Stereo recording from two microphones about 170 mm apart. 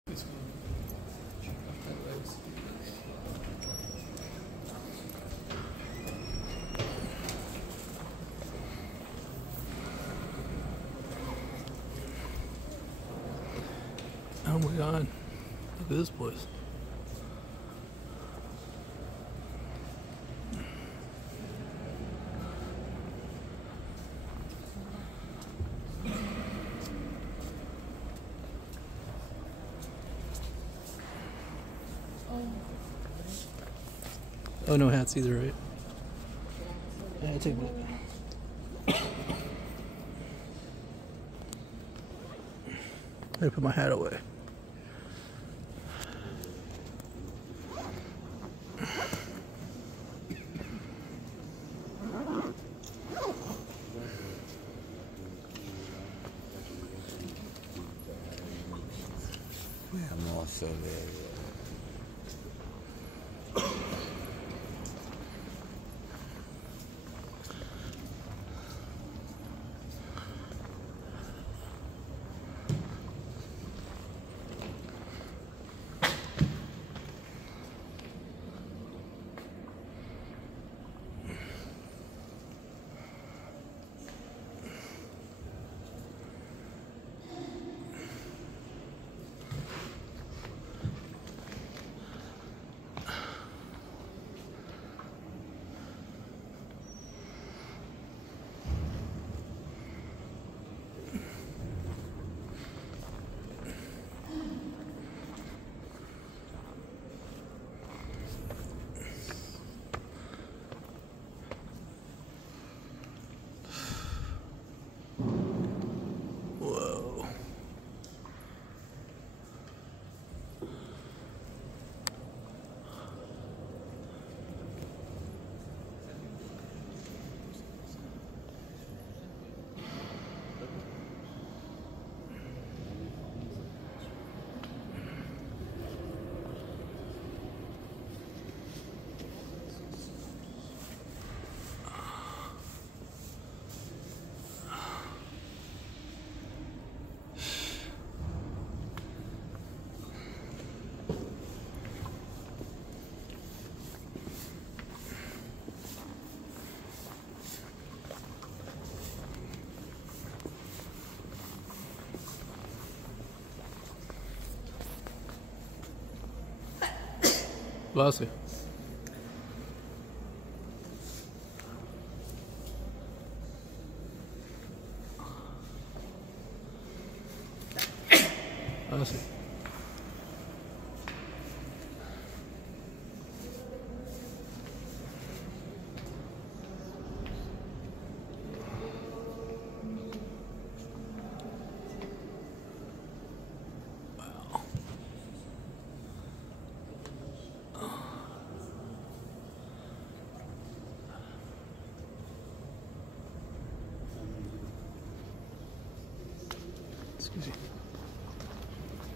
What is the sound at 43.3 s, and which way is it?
Speech, 15° right (ahead or behind).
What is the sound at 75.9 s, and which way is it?
Arrow, centre (ahead or behind).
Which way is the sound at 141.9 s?
Centre (ahead or behind).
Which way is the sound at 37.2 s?
20° right (ahead or behind).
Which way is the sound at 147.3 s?
Centre (ahead or behind).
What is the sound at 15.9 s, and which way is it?
Speech, centre (ahead or behind).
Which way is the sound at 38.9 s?
40° left (ahead or behind).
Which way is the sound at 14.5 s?
Centre (ahead or behind).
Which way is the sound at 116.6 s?
10° right (ahead or behind).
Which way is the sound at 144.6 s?
5° right (ahead or behind).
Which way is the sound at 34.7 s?
10° left (ahead or behind).